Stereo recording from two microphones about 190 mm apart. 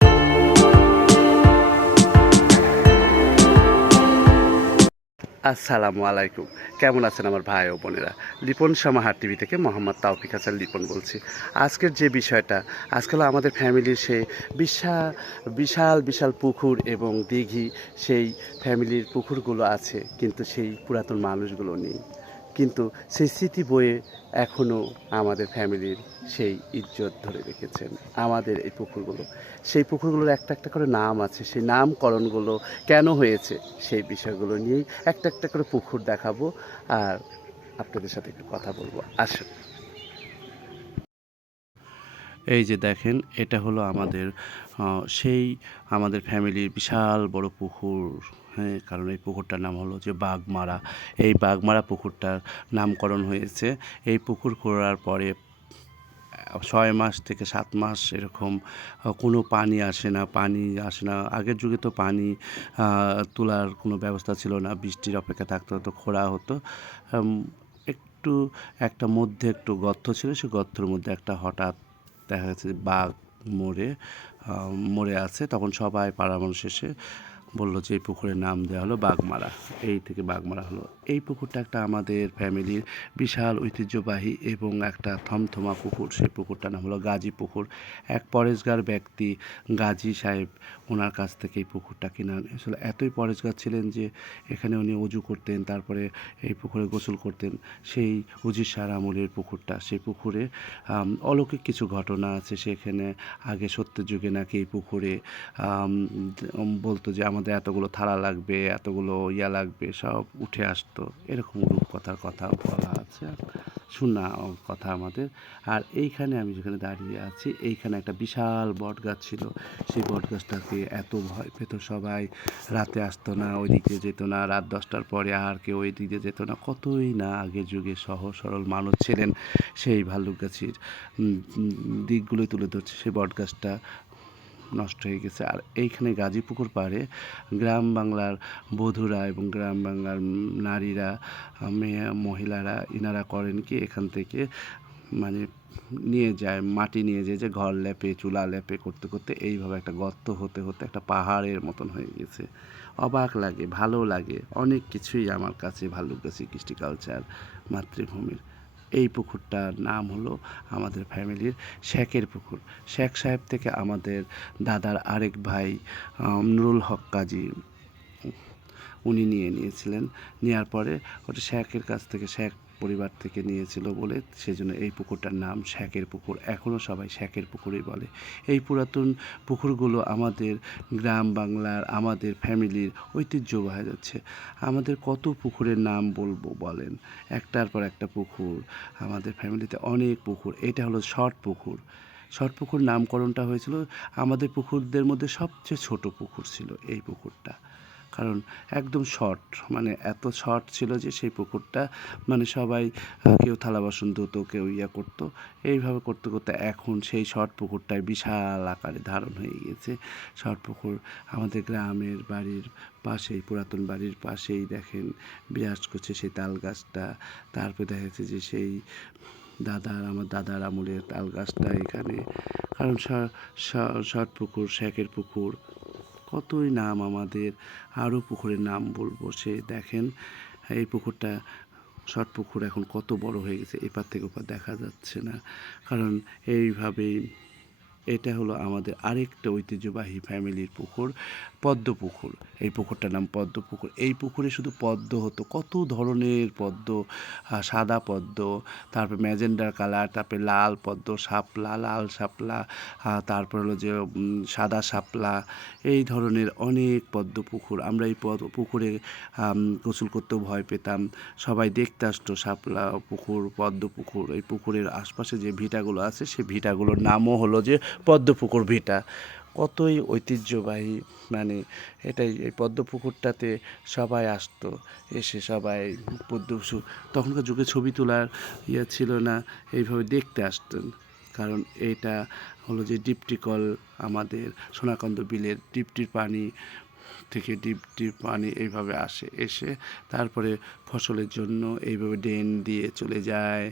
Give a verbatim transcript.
আসসালামু আলাইকুম, কেমন আছেন আমার ভাই ও বোনেরা? লিপন সমাহার টিভি থেকে মোহাম্মদ তাওফিক হাসান লিপন বলছি। আজকের যে বিষয়টা, আজকাল আমাদের ফ্যামিলির সেই বিশাল বিশাল বিশাল পুকুর এবং দিঘি, সেই ফ্যামিলির পুকুরগুলো আছে, কিন্তু সেই পুরাতন মানুষগুলো নেই। কিন্তু সেই স্মৃতি বয়ে এখনও আমাদের ফ্যামিলির সেই ইজ্জত ধরে রেখেছেন আমাদের এই পুকুরগুলো। সেই পুকুরগুলোর একটা একটা করে নাম আছে, সেই নামকরণগুলো কেন হয়েছে সেই বিষয়গুলো নিয়েই একটা একটা করে পুকুর দেখাবো আর আপনাদের সাথে একটু কথা বলবো। আসুন। এই যে দেখেন, এটা হলো আমাদের সেই আমাদের ফ্যামিলির বিশাল বড় পুকুর। হ্যাঁ, কারণ এই পুকুরটার নাম হলো যে বাগমারা। এই বাগমারা পুকুরটার নামকরণ হয়েছে। এই পুকুর করার পরে ছয় মাস থেকে সাত মাস এরকম কোনো পানি আসে না পানি আসে না আগের যুগে তো পানি তোলার কোনো ব্যবস্থা ছিল না, বৃষ্টির অপেক্ষা থাকতে হতো, খরা হতো। একটু একটা মধ্যে একটু গর্ত ছিল, সেই গর্তের মধ্যে একটা হঠাৎ দেখা যাচ্ছে বাঘ মরে মরে আছে। তখন সবাই পাড়া মানুষ এসে বললো যে এই পুকুরের নাম দেওয়া হলো বাগমারা, এই থেকে বাগমারা হলো। এই পুকুরটা একটা আমাদের ফ্যামিলির বিশাল ঐতিহ্যবাহী এবং একটা থমথমা পুকুর। সেই পুকুরটার নাম হলো গাজী পুকুর। এক পরেশগার ব্যক্তি গাজী সাহেব, ওনার কাছ থেকে এই পুকুরটা কিনে আসলে এতই পরেশগার ছিলেন যে এখানে উনি অজু করতেন, তারপরে এই পুকুরে গোসল করতেন। সেই উজির শাহ আমলের পুকুরটা, সেই পুকুরে অলৌকিক কিছু ঘটনা আছে। সেখানে আগে সত্যের যুগে নাকি এই পুকুরে বলতো যে আমাদের এতগুলো থালা লাগবে, এতগুলো ইয়া লাগবে, সব উঠে আসতো, এরকম রূপকথার কথা বলা আছে, শোনা কথা আমাদের। আর এইখানে আমি যেখানে দাঁড়িয়ে আছি, এইখানে একটা বিশাল বট গাছ ছিল। সেই বট গাছটাকে এত ভয় পেত সবাই, রাতে আসতো না, ওই দিক দিয়ে যেত না, রাত দশটার পরে আর কেউ ওই দিক দিয়ে যেত না। কতই না আগের যুগে সহজ সরল মানুষ ছিলেন। সেই ভাল্লুক গাছের দিকগুলোই তুলে ধরছে। সেই বট গাছটা নষ্ট হয়ে গেছে। আর এইখানে গাজীপুকুর পাড়ে গ্রাম বাংলার বধূরা এবং গ্রাম বাংলার নারীরা, মেয়ে মহিলারা, ইনারা করেন কি, এখান থেকে মানে নিয়ে যায়, মাটি নিয়ে যায়, যে ঘর লেপে চুলা লেপে করতে করতে এইভাবে একটা গর্ত হতে হতে একটা পাহাড়ের মতন হয়ে গেছে। অবাক লাগে, ভালো লাগে, অনেক কিছুই আমার কাছে ভাল্লুকগাছি কৃষ্টি কালচার মাতৃভূমির। এই পুকুরটার নাম হলো আমাদের ফ্যামিলির শেখের পুকুর। শেখ সাহেব থেকে আমাদের দাদার আরেক ভাই নুরুল হক কাজী, উনি নিয়ে নিয়েছিলেন। নেওয়ার পরে ওটা শেখের কাছ থেকে, শেখ পরিবার থেকে নিয়েছিল বলে সেজন্য এই পুকুরটার নাম শেখের পুকুর। এখনও সবাই শেখের পুকুরই বলে। এই পুরাতন পুকুরগুলো আমাদের গ্রাম বাংলার, আমাদের ফ্যামিলির ঐতিহ্য হয়ে যাচ্ছে। আমাদের কত পুকুরের নাম বলবো বলেন, একটার পর একটা পুকুর আমাদের ফ্যামিলিতে, অনেক পুকুর। এটা হলো শর্ট পুকুর। শর্ট পুকুর নামকরণটা হয়েছিল, আমাদের পুকুরদের মধ্যে সবচেয়ে ছোট পুকুর ছিল এই পুকুরটা, কারণ একদম শর্ট, মানে এত শর্ট ছিল যে সেই পুকুরটা মানে সবাই কেউ থালা বাসন ধুতো, কেউ ইয়া করতো, এইভাবে করতে করতে এখন সেই শর্ট পুকুরটাই বিশাল আকারে ধারণ হয়ে গেছে। শর্ট পুকুর আমাদের গ্রামের বাড়ির পাশেই, পুরাতন বাড়ির পাশেই দেখেন বিরাজ করছে সেই তাল গাছটা। তারপরে দেখা যাচ্ছে যে সেই দাদার, আমার দাদার আমলের তাল গাছটা এখানে, কারণ শর্ট পুকুর, শেখের পুকুর, কতই নাম আমাদের। আরও পুকুরের নাম বলবো। সে দেখেন এই পুকুরটা, শর্ট পুকুর এখন কত বড় হয়ে গেছে, এপার থেকে ওপার দেখা যাচ্ছে না, কারণ এইভাবেই। এটা হলো আমাদের আরেকটা ঐতিহ্যবাহী ফ্যামিলির পুকুর, পদ্ম পুকুর। এই পুকুরটার নাম পদ্ম পুকুর। এই পুকুরে শুধু পদ্ম হতো, কত ধরনের পদ্ম, সাদা পদ্ম, তারপর ম্যাজেন্ডার কালার, তারপরে লাল পদ্ম, শাপলা, লাল শাপলা, তারপর হলো যে সাদা শাপলা, এই ধরনের অনেক পদ্ম পুকুর। আমরা এই পুকুরে গোসল করতেও ভয় পেতাম, সবাই দেখতে আসতো শাপলা পুকুর, পদ্ম পুকুর। এই পুকুরের আশপাশে যে ভিটাগুলো আছে, সেই ভিটাগুলোর নামও হলো যে পদ্মপুকুর ভিটা। কতই ঐতিহ্যবাহী, মানে এটাই। এই পদ্মপুকুরটাতে সবাই আসতো, এসে সবাই পদ্ম, তখনকার যুগে ছবি তোলার ইয়ে ছিল না, এইভাবে দেখতে আসতেন। কারণ এটা হলো যে ডিপটি কল, আমাদের সোনাকান্ত বিলের ডিপটির পানি থেকে ডিপটির পানি এইভাবে আসে, এসে তারপরে ফসলের জন্য এইভাবে ড্রেন দিয়ে চলে যায়।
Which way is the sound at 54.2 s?
20° right (ahead or behind).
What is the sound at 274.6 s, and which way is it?
Speech, 25° right (ahead or behind).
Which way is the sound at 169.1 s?
5° right (ahead or behind).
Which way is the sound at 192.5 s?
5° right (ahead or behind).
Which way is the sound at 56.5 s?
10° right (ahead or behind).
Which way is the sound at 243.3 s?
5° right (ahead or behind).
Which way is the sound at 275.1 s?
15° right (ahead or behind).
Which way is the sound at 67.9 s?
15° right (ahead or behind).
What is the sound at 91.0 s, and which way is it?
Speech, 10° right (ahead or behind).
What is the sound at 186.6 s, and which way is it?
Speech, 5° right (ahead or behind).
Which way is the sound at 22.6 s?
15° left (ahead or behind).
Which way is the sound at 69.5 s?
25° right (ahead or behind).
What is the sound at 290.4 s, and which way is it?
Speech, 5° right (ahead or behind).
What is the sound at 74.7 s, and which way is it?
Speech, 45° right (ahead or behind).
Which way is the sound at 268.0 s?
5° right (ahead or behind).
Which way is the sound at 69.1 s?
45° right (ahead or behind).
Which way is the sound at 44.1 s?
5° right (ahead or behind).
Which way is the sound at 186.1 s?
25° right (ahead or behind).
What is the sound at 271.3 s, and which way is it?
Speech, 5° right (ahead or behind).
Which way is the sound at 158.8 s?
10° right (ahead or behind).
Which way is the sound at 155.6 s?
5° right (ahead or behind).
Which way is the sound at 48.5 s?
15° right (ahead or behind).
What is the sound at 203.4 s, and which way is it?
Speech, 5° left (ahead or behind).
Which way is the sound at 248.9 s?
5° right (ahead or behind).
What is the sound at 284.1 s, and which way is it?
Speech, 5° right (ahead or behind).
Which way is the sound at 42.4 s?
15° right (ahead or behind).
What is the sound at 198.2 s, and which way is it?
Speech, 5° right (ahead or behind).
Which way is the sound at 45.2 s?
15° right (ahead or behind).